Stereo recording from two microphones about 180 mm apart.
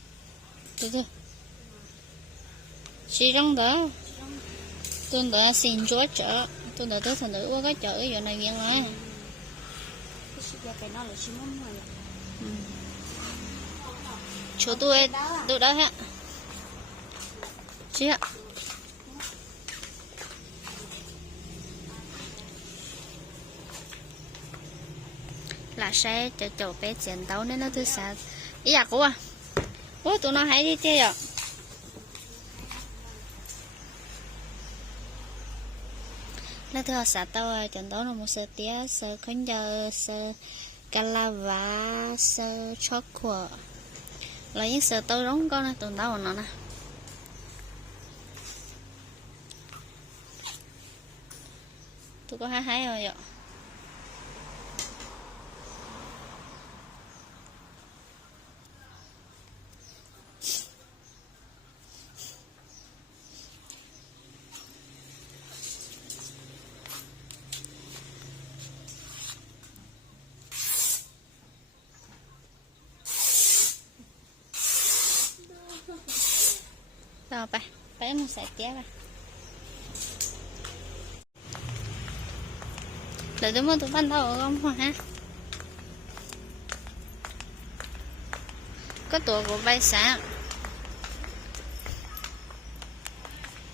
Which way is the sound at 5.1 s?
45° right (ahead or behind).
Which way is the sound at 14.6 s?
35° right (ahead or behind).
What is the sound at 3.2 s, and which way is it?
Speech, 40° right (ahead or behind).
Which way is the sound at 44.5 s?
35° right (ahead or behind).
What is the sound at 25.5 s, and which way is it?
A woman's voice, 10° right (ahead or behind).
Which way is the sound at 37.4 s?
35° right (ahead or behind).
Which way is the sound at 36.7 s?
20° right (ahead or behind).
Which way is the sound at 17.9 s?
30° right (ahead or behind).